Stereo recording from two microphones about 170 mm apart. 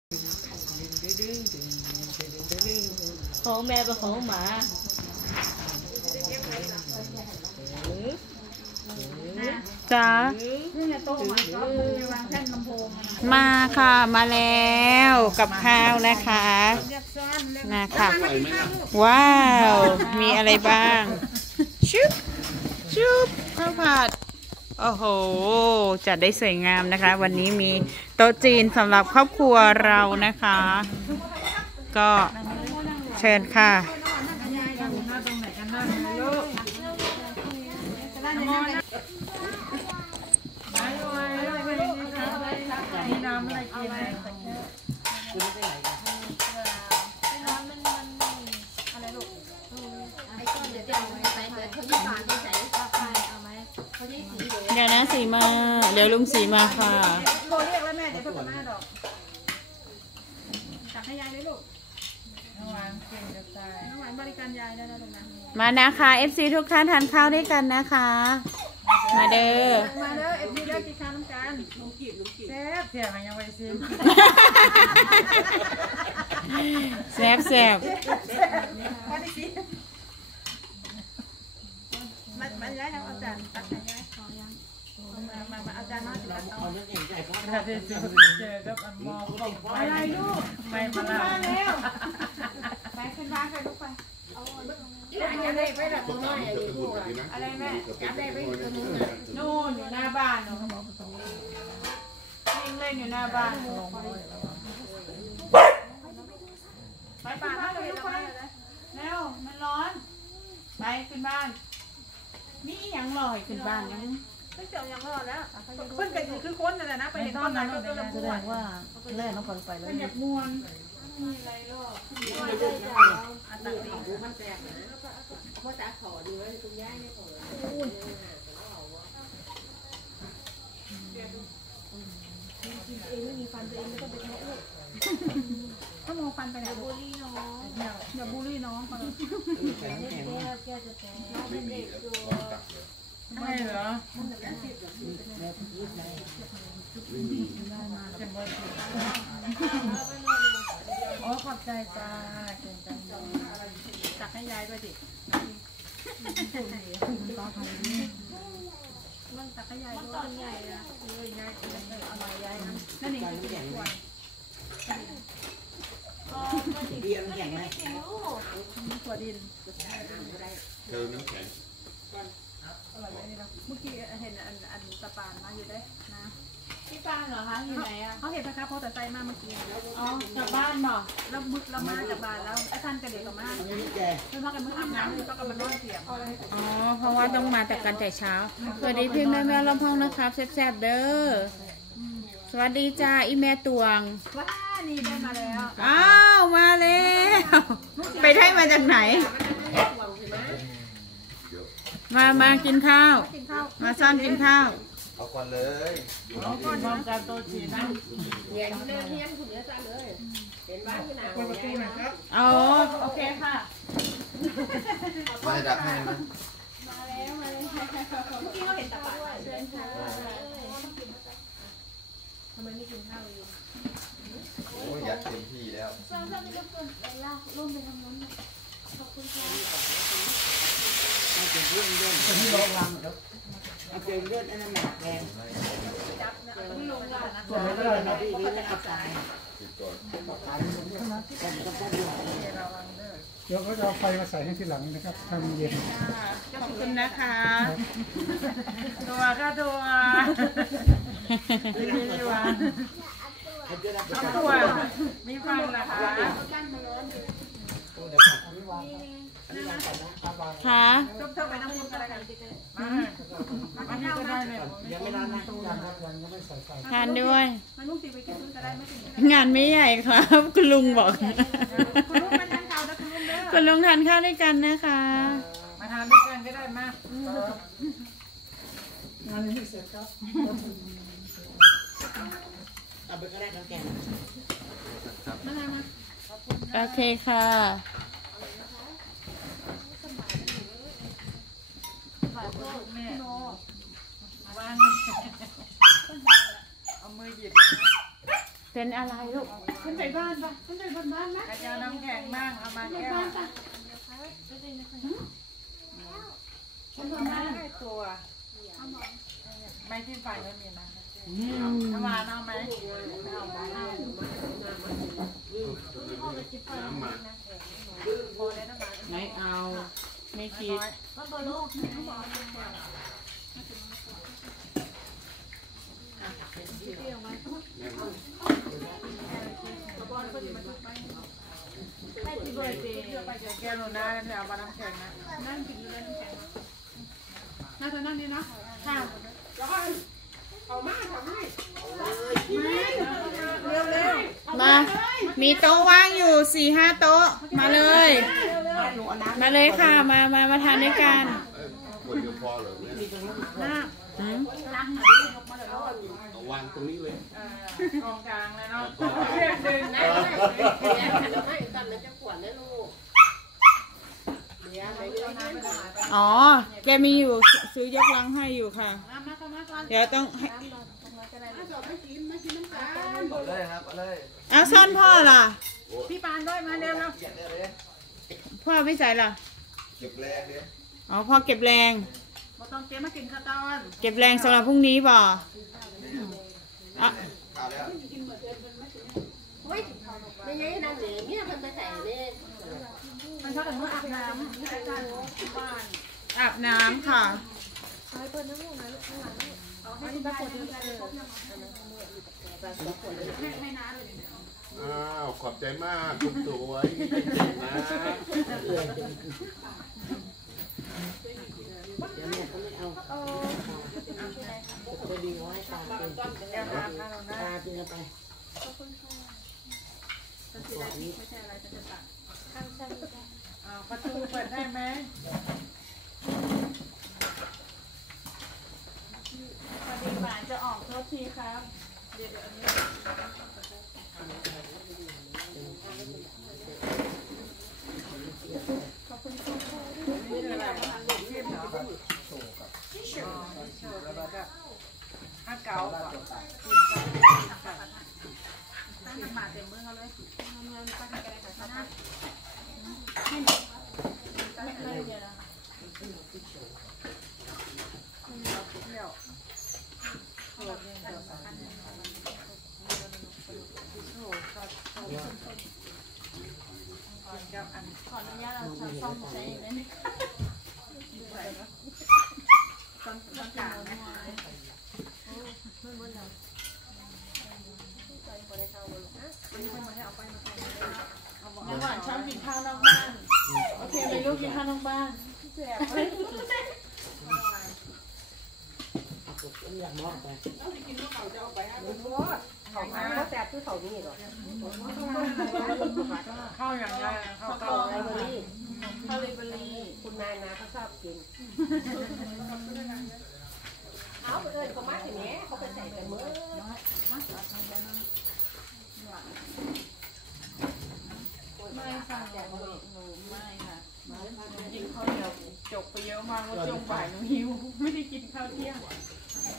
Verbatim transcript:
khổ mẹ và khổ mà.จ้ามาค่ะมาแล้วกับข้าวนะคะนะคะว้าวมีอะไรบ้างชุบชุบข้าวผัดโอ้โหจัดได้สวยงามนะคะวันนี้มีโต๊ะจีนสำหรับครอบครัวเรานะคะก็เชิญค่ะน้ำอะไรกินไหมคุณไม่ได้ไหลกันน้ำมันมันอะไรลูกไอ้ก้อนเดี๋ยวจะเอาไว้ใส่เดี๋ยวเขายี่ฝาที่ใส่เอาไปเอาไหมเขายี่สีเดี๋ยวนะสีมาเดี๋ยวลุงสีมาค่ะโทรเรียกแล้วแม่เดี๋ยวเพิ่งมาดอกตักให้ยายเลยลูกน้ำหวานเก่งจะตายน้ำหวานบริการยายได้แล้วลูกนะมานะคะ เอฟ ซี ทุกท่านทานข้าวด้วยกันนะคะมาเด้อมาเด้อเอฟซีได้กินข้าวน้ำกันลุงกีบลุงกีบแซ่บแซ่บมันยังไปซื้อแซ่บแซ่บมาดิสิมามาย้ายทำอาจารย์ตัดย้ายขอยังมามามาอาจารย์น้อยจะตัดเอาเองใจเพราะถ้าได้เจอเจอกับอันมองอะไรลูกไม่มาแล้วไปขึ้นมาใครลูกไปจะได้ไปแบบน้อยอะไรแม่จะได้ไปนู่นอยู่หน้าบ้านเนาะนิ่งเล่นอยู่หน้าบ้านไปป่าเลยลูกไปเร็วมันร้อนไปขึ้นบ้านมีอย่างลอยขึ้นบ้านยังไม่เจออย่างรอดแล้วเพิ่นกันคือค้นนั่นแหละนะไปเห็นต้นนั้นก็จะแสดงว่าแรกน้องพลไปแล้วเป็นแบบมวนมีอะไรหรอกไม่ได้จ้าอันนั้นเองมันแตกเลยพ่อจ๋าขอดีไว้คุณย่าไม่ขอเองไม่มีฟันตัวเองไม่ต้องไปแทะลูกถ้ามองฟันไปไหนบูลลี่น้องอย่าบูลลี่น้องเขาแก้แก้จะแก้น้องเป็นเด็กอยู่ไม่เหรออ๋อขอบใจจ้าเก่งจังตักให้ยายด้วยดิมันตักให้ยายด้วยใหญ่นะเลยยายเอามายายนั่นเองคือแข็งด้วยเรียนแข็งไหมตัวดินเธอน้ำแข็งเมื่อกี้เห็นอันอันตะปานมาอยู่ได้นะพี่ปานเหรอคะอยู่ไหนอ่ะเขาเห็นพระครับพอแต่ใจมากเมื่อกี้อ๋อจากบ้านเหรอแล้วบึกเรามาจากบ้านแล้วไอ้ท่านกระเด็นกับมาเพื่อนพ่อกันเมื่ออาบน้ำก็กำลังนอนเสียบอ๋อเพราะว่าต้องมาแต่กันแต่เช้าสวัสดีพี่แม่แม่ลำพองนะครับแซ่บๆเด้อสวัสดีจ้าอีแม่ตวงว้านี่ได้มาแล้วอ้าวมาแล้วไปได้มาจากไหนมามากินข้าวมาซ่อนกินข้าวเอาก่อนเลยเอาก่อนมองการโตจีนะเย็นเดินเที่ยงคุณเยอะจังเลยเป็นบ้านที่ไหนประตูนะครับเอาโอเคค่ะมาดักให้นะมาแล้วมาแล้วเมื่อกี้เราเห็นตาปาเชิญค่ะทำไมไม่กินข้าวอยู่โอ้ยอยากเต็มที่แล้วซ้อมซ้อมไม่รบกวนเวลาล่มไปทำน้ำขอบคุณค่ะเลื่อนเลื่อนคนที่ลงรังครับเอาเจนเลื่อนอันนั้นหนักแรงจับนะต้องลงรังนะตัวไม่ได้นะพี่นี่ไม่เอาใจเดี๋ยวเขาจะเอาไฟมาใส่ให้ทีหลังนะครับทำเย็นขอบคุณนะคะตัวก็ตัวตัวมีฟังนะคะค่ะจบเท่าไปน้ำมันอะไรกันมามาเท่าได้เลยยังไม่นานนะยังยังไม่ใส่ไฟทานด้วยมันลุงตีไปกินก็ได้ไม่ถึงงานไม่ใหญ่ครับคุณลุงบอกคุณลุงมาทานข้าวนะคุณลุงเด้อคุณลุงทานข้าวด้วยกันนะคะมาทานด้วยกันก็ได้มาก นั่นนี่เสร็จครับเอาไปก็ได้แล้วแกมามามาโอเคค่ะแม่วางเอามือหยิบเป็นอะไรลูกขึ้นไปบ้านปะขึ้นไปบนบ้านนะอาจารย์น้ำแข็งบ้างเอามาแก้วขึ้นบนบ้านตัวไม่ที่ไฟไม่มีนะถ้ามาเอาไหมไม่เอาไปไม่เอาไม่คิดแก้วหนูนะเนี่ยเอาปลาน้ำแข็งนะนั่งกินอยู่เลยน้ำแข็งน่าจะนั่งนี่นะค่ะแล้วก็เอามาทำให้มามีโต๊ะว่างอยู่สี่ห้าโต๊ะมาเลยมาเลยค่ะมามามาทานด้วยกันวางตรงนี้เลยกองกลางเลยเนาะเรียกดึงนะแย่ขันไม่ตันแล้วจะขวนได้ลูกอ๋อแกมีอยู่ซื้อยกลังให้อยู่ค่ะเดี๋ยวต้องเอาซ่อนพ่อล่ะพี่ปานด้วยมาเร็วแล้วพ่อไม่ใส่ล่ะเก็บแรงเนี่ยอ๋อพ่อเก็บแรงต้องเก็บมากินข้าวต้นเก็บแรงสำหรับพรุ่งนี้บ่อ่ะเฮ้ยไม่ใช่นั่นเลยเนี่ยมันไปใส่เนี่ยมันชอบแต่เมื่ออาบน้ำที่บ้านอาบน้ำค่ะใช้เปิดน้ำมูกนะลูกข้างหลังเอาให้ที่บ้านเลยให้น้าเลยอ้าวขอบใจมากคุณสวยนะเดี๋ยวแม่เขาไม่เอาจะดีไว้ตาเป็นตาจริงไปขอบคุณค่ะจะเสียดายไม่ใช่อะไรจะจะตัดข้างชั้นอ้าวประตูเปิดได้ไหมพอดีหมาจะออกโทษทีครับเดี๋ยวอันนี้ขอบคุณค่ะนี่อะไรถ้าเก่าอ่ะตั้งหมาเต็มมือเขาเลยเงินตั้งใจแต่ชนะให้หนูตั้งใจเดี๋ยวนะเราเที่ยวโอ้ยเดี๋ยวสำคัญเลยโอ้ก็ขออนุญาตเราซ่อมใช้ได้ไหมซ่อมซ่อมกลางนะเมื่อวานชอบกินข้าวนอกบ้านโอเคไปลูกกินข้าวนอกบ้านแซ่บเลยอยากมอกไปต้องกินข้าวเขาจะเอาไปให้คุณพ่อเขาเขาแซ่บที่เขานี่หรอข้าวอย่างไรข้าวเกาไลเบอรี่ข้าวไลเบอรี่คุณนายนะเขาชอบกินเขาไปเอิญเขามาอย่างนี้เขาไปใส่แต่เมื่อไม่ค่ะไม่ค่ะกินข้าวเดียวจบไปเยอะมากว่าช่วงบ่ายหนูหิวไม่ได้กินข้าวเที่ยง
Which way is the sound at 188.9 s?
60° left (ahead or behind).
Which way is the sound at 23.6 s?
5° right (ahead or behind).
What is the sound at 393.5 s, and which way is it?
Speech, 15° left (ahead or behind).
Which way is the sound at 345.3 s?
50° left (ahead or behind).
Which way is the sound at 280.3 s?
10° left (ahead or behind).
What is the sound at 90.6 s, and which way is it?
Speech, centre (ahead or behind).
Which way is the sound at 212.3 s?
55° left (ahead or behind).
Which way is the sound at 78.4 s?
Centre (ahead or behind).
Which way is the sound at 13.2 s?
5° left (ahead or behind).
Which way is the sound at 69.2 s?
35° left (ahead or behind).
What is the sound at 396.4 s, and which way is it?
Speech, 70° left (ahead or behind).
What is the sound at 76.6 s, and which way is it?
Speech, 40° left (ahead or behind).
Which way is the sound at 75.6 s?
5° left (ahead or behind).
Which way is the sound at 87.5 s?
5° right (ahead or behind).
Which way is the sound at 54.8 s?
40° left (ahead or behind).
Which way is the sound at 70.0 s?
15° left (ahead or behind).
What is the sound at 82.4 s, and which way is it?
Cricket, centre (ahead or behind).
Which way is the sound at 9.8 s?
5° left (ahead or behind).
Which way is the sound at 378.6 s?
55° left (ahead or behind).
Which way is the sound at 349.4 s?
50° left (ahead or behind).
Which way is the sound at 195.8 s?
65° left (ahead or behind).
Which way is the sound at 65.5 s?
5° left (ahead or behind).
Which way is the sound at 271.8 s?
50° left (ahead or behind).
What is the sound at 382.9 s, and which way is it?
Speech, 10° left (ahead or behind).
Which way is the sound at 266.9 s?
45° left (ahead or behind).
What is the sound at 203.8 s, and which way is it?
A woman's voice, 90° left.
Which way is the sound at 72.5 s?
5° right (ahead or behind).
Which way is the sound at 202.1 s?
75° left (ahead or behind).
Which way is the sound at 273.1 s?
55° left (ahead or behind).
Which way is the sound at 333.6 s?
10° left (ahead or behind).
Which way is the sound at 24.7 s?
5° left (ahead or behind).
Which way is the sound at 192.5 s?
60° left (ahead or behind).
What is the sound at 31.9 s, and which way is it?
Speech, 10° left (ahead or behind).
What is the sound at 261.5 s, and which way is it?
Speech, 10° left (ahead or behind).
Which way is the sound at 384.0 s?
40° left (ahead or behind).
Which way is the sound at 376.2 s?
5° left (ahead or behind).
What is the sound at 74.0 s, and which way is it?
Speech, 35° left (ahead or behind).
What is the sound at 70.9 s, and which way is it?
Cricket, 10° left (ahead or behind).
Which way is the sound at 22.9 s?
Centre (ahead or behind).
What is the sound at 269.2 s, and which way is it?
A woman's voice, 45° left (ahead or behind).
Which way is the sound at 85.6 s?
Centre (ahead or behind).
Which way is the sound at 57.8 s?
20° left (ahead or behind).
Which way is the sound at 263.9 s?
5° left (ahead or behind).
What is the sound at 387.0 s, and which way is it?
Bow-wow, 40° left (ahead or behind).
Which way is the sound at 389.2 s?
25° right (ahead or behind).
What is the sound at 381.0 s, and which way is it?
Speech, 40° left (ahead or behind).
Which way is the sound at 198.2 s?
90° left.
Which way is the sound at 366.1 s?
25° left (ahead or behind).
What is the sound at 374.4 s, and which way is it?
A woman's voice, 45° left (ahead or behind).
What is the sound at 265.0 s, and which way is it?
Speech, 35° right (ahead or behind).